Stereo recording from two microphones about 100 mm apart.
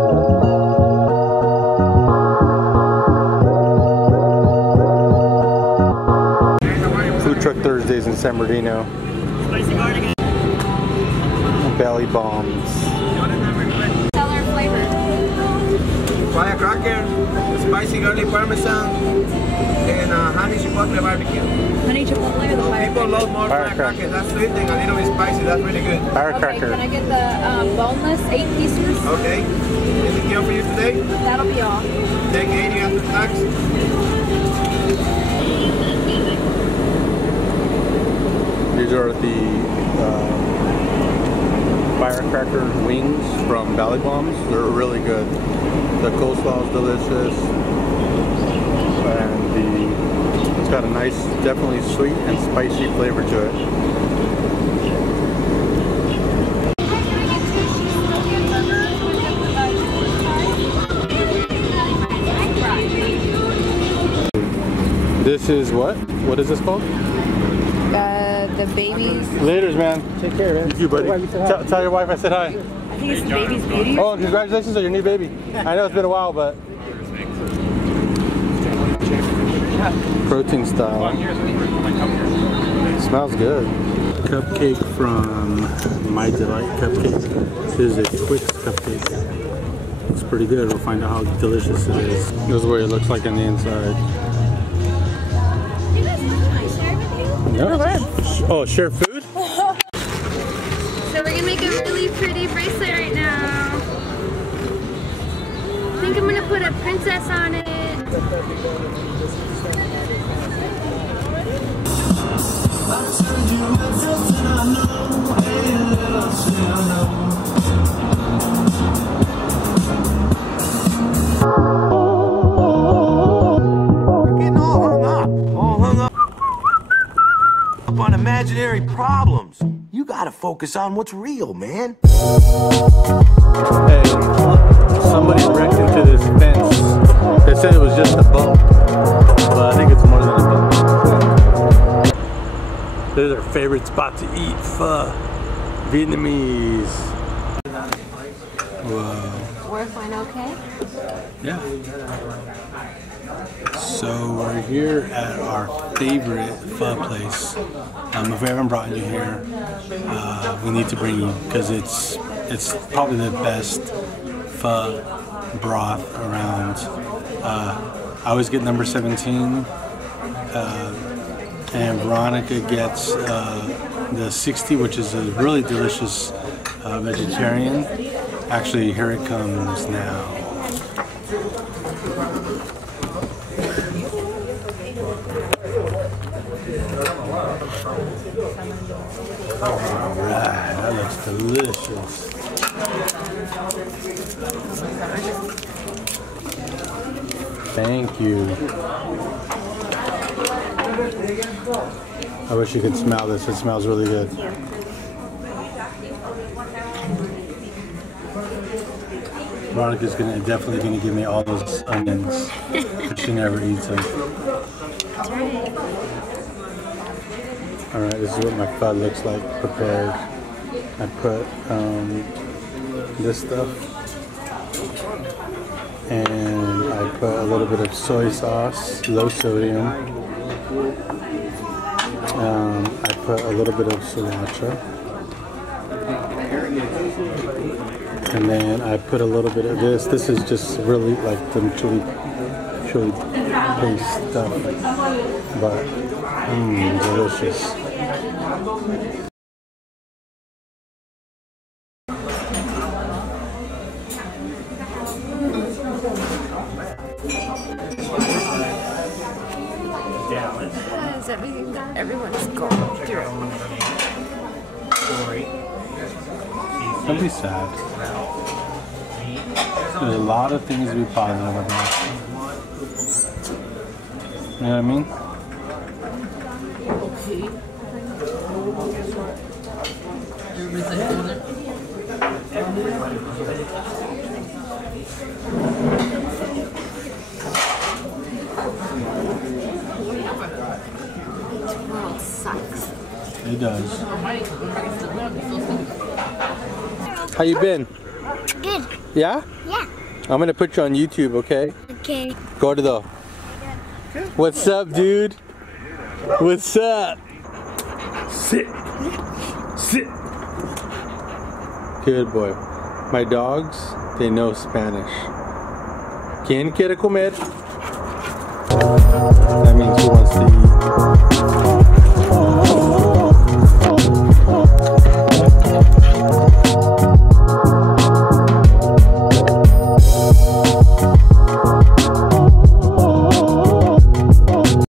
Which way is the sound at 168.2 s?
Centre (ahead or behind).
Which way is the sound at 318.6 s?
Centre (ahead or behind).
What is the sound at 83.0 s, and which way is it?
Speech, 5° left (ahead or behind).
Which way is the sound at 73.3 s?
20° left (ahead or behind).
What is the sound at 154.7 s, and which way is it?
Speech, 15° right (ahead or behind).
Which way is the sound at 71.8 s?
20° right (ahead or behind).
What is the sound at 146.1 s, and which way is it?
Speech, 25° left (ahead or behind).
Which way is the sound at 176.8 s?
10° right (ahead or behind).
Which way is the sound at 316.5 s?
5° left (ahead or behind).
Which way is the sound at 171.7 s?
Centre (ahead or behind).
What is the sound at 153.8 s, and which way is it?
Speech, centre (ahead or behind).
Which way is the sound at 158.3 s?
Centre (ahead or behind).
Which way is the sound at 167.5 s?
5° right (ahead or behind).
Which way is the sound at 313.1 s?
5° left (ahead or behind).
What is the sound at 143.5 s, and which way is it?
Speech, 15° left (ahead or behind).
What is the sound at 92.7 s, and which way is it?
Speech, centre (ahead or behind).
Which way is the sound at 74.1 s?
40° left (ahead or behind).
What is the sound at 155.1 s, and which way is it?
Speech, centre (ahead or behind).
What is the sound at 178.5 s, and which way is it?
Speech, centre (ahead or behind).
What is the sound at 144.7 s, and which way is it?
Speech, 5° left (ahead or behind).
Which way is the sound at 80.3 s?
5° left (ahead or behind).